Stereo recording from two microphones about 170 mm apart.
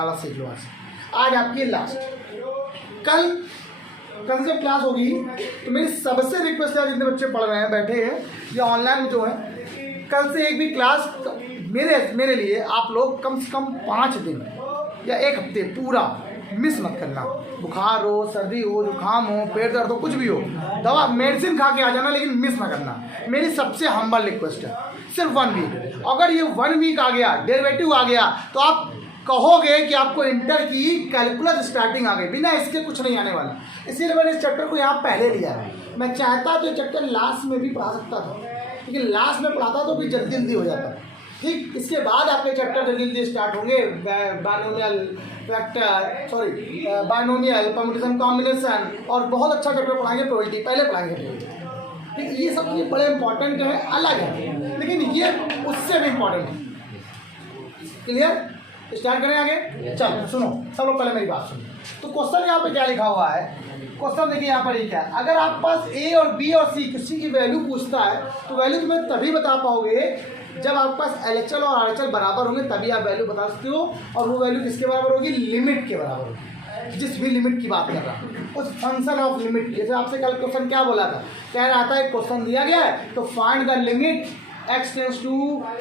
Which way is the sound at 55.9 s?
30° left (ahead or behind).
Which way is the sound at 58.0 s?
30° left (ahead or behind).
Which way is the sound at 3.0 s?
25° left (ahead or behind).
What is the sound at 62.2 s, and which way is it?
A man's voice, 35° left (ahead or behind).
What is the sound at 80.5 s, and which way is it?
A man's voice, 30° left (ahead or behind).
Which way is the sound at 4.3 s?
30° left (ahead or behind).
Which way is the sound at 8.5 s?
15° right (ahead or behind).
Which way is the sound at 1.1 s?
20° left (ahead or behind).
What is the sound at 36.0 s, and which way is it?
A woman's voice, 25° left (ahead or behind).